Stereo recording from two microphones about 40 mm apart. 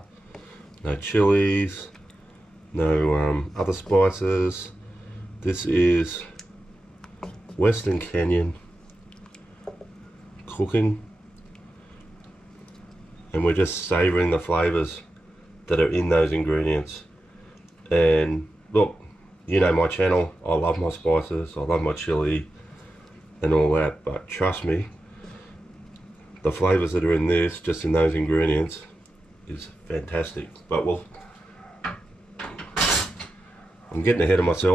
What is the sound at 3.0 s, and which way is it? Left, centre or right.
Speech, left.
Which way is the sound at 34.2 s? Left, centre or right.
Left.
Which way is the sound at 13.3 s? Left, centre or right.
Left.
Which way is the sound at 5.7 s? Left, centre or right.
Left.